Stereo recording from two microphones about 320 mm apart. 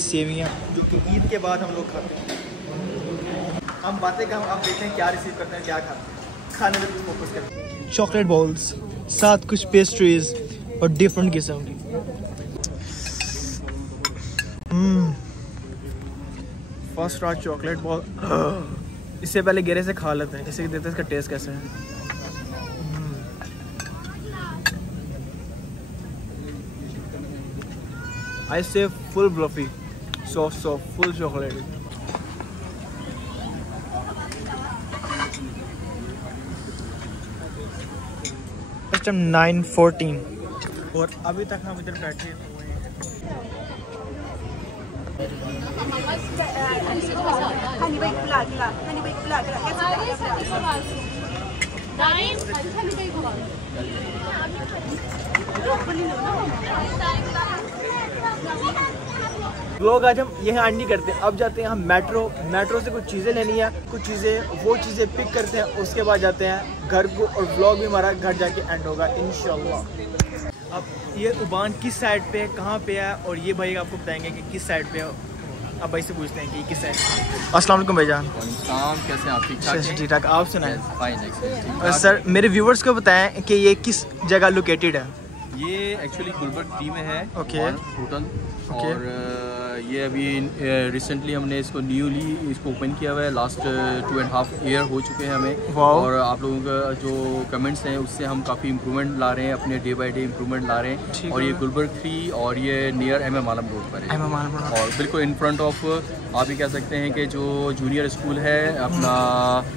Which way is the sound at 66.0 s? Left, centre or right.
Centre.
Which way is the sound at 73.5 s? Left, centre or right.
Centre.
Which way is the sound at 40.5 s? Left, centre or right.
Left.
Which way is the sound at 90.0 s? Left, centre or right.
Centre.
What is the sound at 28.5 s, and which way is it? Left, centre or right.
Speech, centre.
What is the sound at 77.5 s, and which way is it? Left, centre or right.
Speech, centre.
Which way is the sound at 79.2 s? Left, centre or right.
Centre.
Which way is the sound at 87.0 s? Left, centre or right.
Centre.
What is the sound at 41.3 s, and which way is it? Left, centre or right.
Speech, centre.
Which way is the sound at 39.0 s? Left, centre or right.
Centre.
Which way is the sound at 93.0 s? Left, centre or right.
Centre.